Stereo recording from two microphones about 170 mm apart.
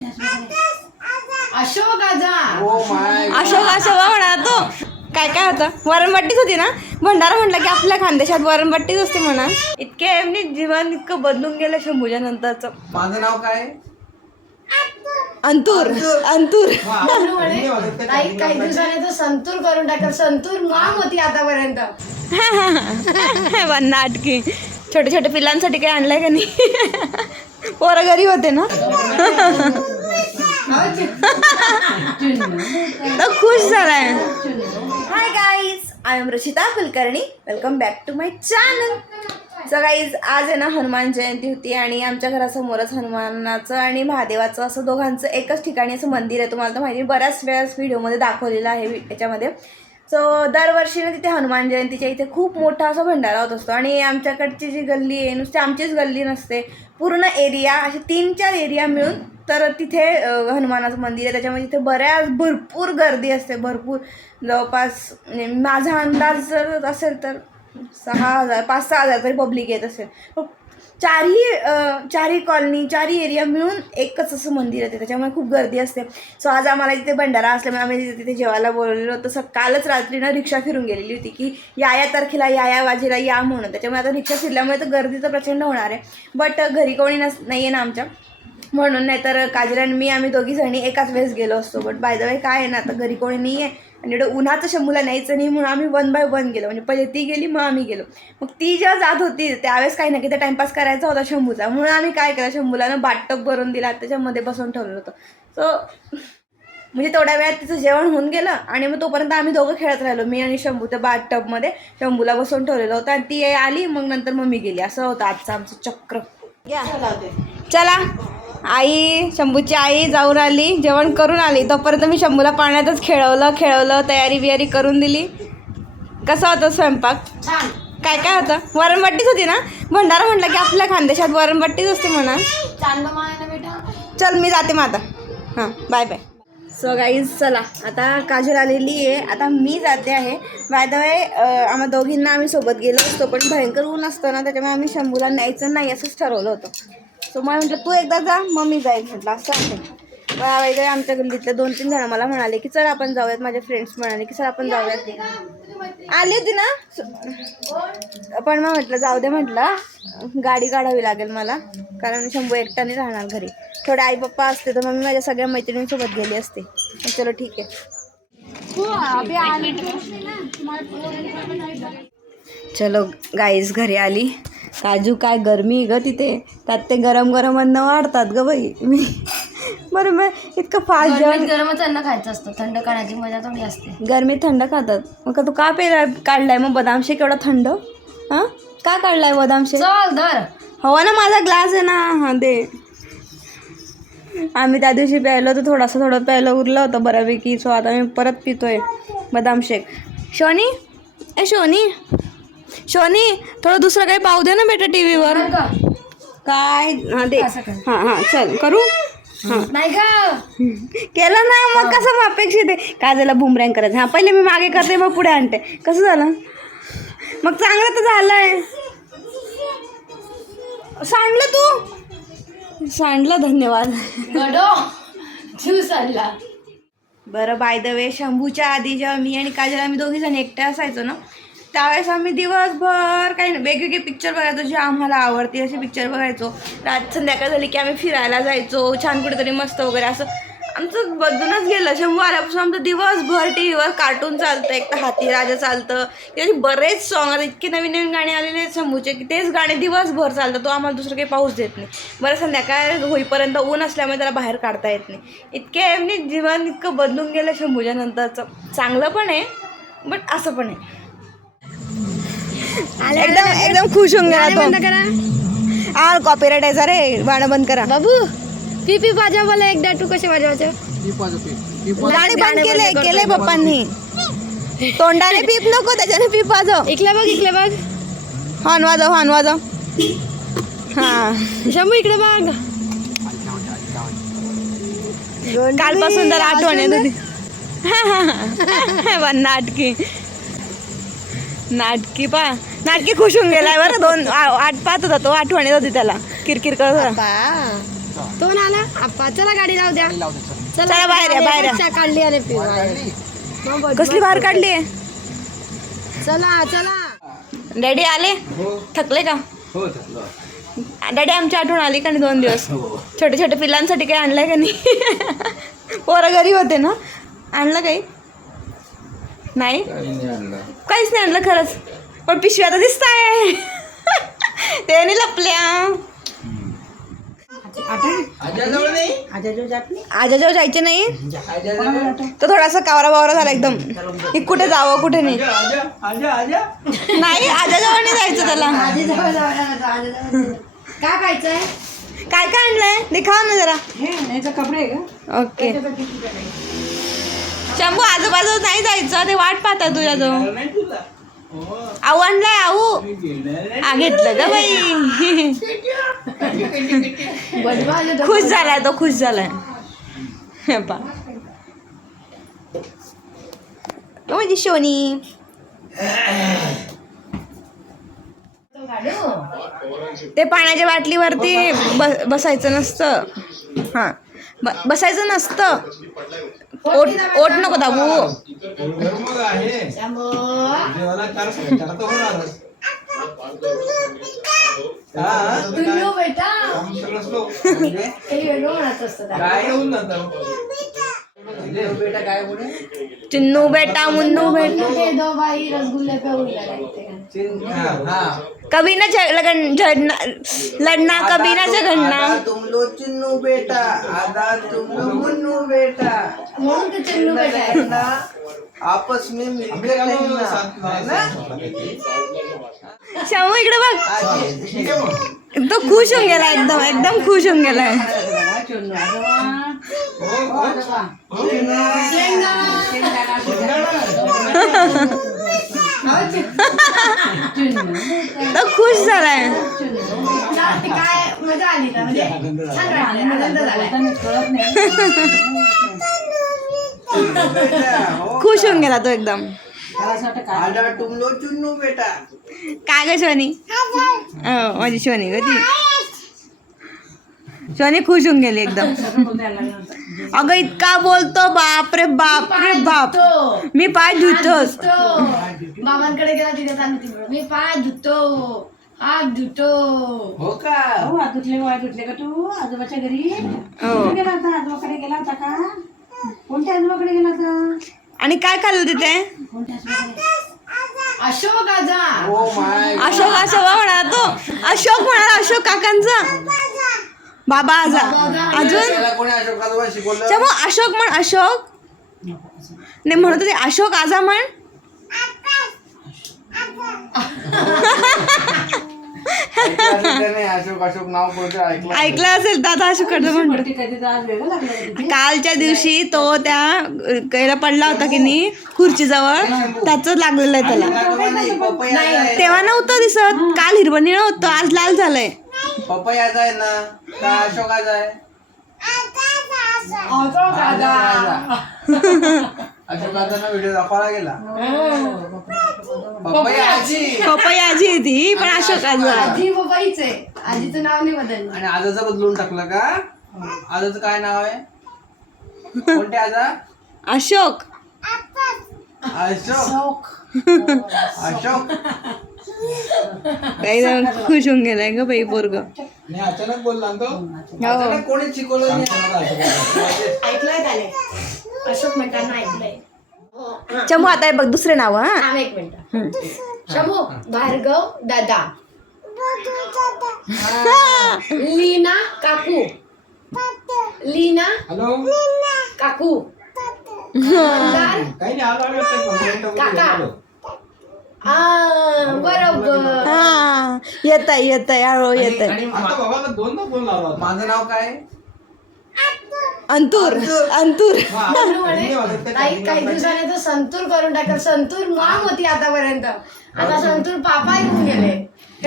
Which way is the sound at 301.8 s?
60° left (ahead or behind).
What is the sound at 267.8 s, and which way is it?
A woman's voice, 50° left (ahead or behind).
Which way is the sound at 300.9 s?
10° right (ahead or behind).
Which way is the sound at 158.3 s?
15° right (ahead or behind).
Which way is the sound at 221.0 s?
10° left (ahead or behind).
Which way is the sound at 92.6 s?
10° right (ahead or behind).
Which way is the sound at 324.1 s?
10° right (ahead or behind).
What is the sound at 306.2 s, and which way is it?
A woman's voice, 70° left (ahead or behind).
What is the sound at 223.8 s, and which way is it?
A woman's voice, 10° left (ahead or behind).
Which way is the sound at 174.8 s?
35° right (ahead or behind).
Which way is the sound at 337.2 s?
Centre (ahead or behind).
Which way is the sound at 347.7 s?
Centre (ahead or behind).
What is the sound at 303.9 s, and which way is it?
A woman's voice, 10° right (ahead or behind).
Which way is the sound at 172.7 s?
25° right (ahead or behind).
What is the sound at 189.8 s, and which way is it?
A woman's voice, centre (ahead or behind).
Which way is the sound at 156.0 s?
20° right (ahead or behind).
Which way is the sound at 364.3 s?
5° left (ahead or behind).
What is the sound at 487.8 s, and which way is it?
Music, 5° left (ahead or behind).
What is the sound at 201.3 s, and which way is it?
A woman's voice, 60° left (ahead or behind).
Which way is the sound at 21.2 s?
60° left (ahead or behind).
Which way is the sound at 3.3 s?
10° left (ahead or behind).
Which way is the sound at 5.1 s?
5° right (ahead or behind).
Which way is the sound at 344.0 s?
Centre (ahead or behind).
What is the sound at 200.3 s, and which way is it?
A woman's voice, 5° left (ahead or behind).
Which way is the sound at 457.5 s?
65° left (ahead or behind).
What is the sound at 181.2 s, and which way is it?
A child's voice, centre (ahead or behind).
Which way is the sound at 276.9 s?
50° left (ahead or behind).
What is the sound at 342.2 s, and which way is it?
A man's voice, 15° right (ahead or behind).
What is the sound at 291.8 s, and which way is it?
Speech, 5° right (ahead or behind).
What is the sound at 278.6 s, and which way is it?
A man's voice, 25° right (ahead or behind).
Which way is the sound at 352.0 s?
5° right (ahead or behind).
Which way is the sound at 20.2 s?
50° left (ahead or behind).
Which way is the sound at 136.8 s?
30° right (ahead or behind).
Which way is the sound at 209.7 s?
45° right (ahead or behind).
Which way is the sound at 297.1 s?
55° left (ahead or behind).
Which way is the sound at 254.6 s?
Centre (ahead or behind).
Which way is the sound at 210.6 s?
10° right (ahead or behind).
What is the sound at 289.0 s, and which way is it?
Speech, 10° right (ahead or behind).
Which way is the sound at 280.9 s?
20° right (ahead or behind).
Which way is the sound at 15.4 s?
25° left (ahead or behind).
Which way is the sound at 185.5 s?
5° right (ahead or behind).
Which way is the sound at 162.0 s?
20° right (ahead or behind).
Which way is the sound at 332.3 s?
20° right (ahead or behind).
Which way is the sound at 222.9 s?
40° left (ahead or behind).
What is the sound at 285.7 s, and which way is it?
Speech, 10° right (ahead or behind).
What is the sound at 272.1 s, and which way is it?
A man's voice, 20° right (ahead or behind).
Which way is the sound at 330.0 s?
25° right (ahead or behind).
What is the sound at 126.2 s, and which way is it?
A woman's voice, 5° right (ahead or behind).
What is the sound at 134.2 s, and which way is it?
A woman's voice, 15° right (ahead or behind).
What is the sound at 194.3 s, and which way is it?
A woman's voice, 15° right (ahead or behind).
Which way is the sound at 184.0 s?
25° right (ahead or behind).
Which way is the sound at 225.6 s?
40° right (ahead or behind).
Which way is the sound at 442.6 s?
Centre (ahead or behind).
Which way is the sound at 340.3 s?
10° right (ahead or behind).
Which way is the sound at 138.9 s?
20° right (ahead or behind).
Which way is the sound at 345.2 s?
15° right (ahead or behind).